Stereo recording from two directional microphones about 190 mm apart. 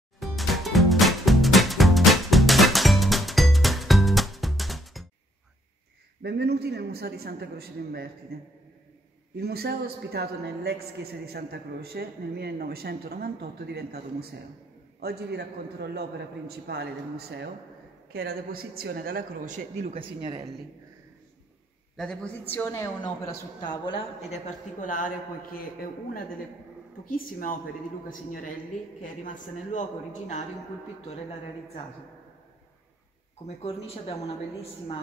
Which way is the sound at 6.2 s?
60° right (ahead or behind).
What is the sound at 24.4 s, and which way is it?
A man's voice, 40° left (ahead or behind).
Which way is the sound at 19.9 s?
25° right (ahead or behind).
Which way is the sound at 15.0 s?
60° right (ahead or behind).